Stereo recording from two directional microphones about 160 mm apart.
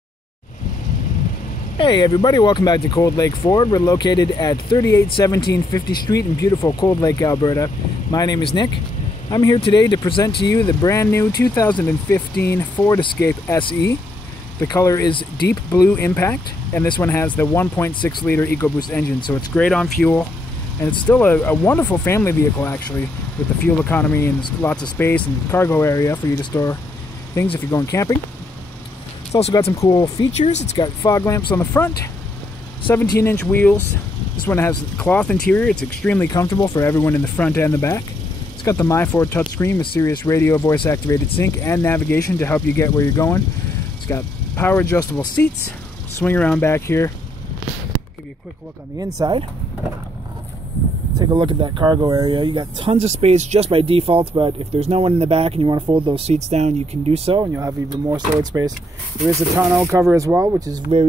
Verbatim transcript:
Hey everybody, welcome back to Cold Lake Ford. We're located at thirty-eight seventeen fiftieth Street in beautiful Cold Lake, Alberta. My name is Nick. I'm here today to present to you the brand new two thousand fifteen Ford Escape S E. The color is Deep Blue Impact, and this one has the one point six liter EcoBoost engine, so it's great on fuel, and it's still a, a wonderful family vehicle actually, with the fuel economy and lots of space and cargo area for you to store things if you're going camping. It's also got some cool features. It's got fog lamps on the front, seventeen inch wheels. This one has cloth interior. It's extremely comfortable for everyone in the front and the back. It's got the My Ford touchscreen with Sirius radio, voice activated sync, and navigation to help you get where you're going. It's got power adjustable seats. Swing around back here. Give you a quick look on the inside. Take a look at that cargo area. You got tons of space just by default, but if there's no one in the back and you want to fold those seats down, you can do so, and you'll have even more storage space. There is a tonneau cover as well, which is very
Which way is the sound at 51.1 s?
30° right (ahead or behind).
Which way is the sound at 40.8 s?
20° left (ahead or behind).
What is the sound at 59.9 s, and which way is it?
Speech, 20° right (ahead or behind).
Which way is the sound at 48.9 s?
25° right (ahead or behind).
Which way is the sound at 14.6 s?
20° left (ahead or behind).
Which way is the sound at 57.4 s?
20° right (ahead or behind).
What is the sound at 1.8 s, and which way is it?
Speech, 30° left (ahead or behind).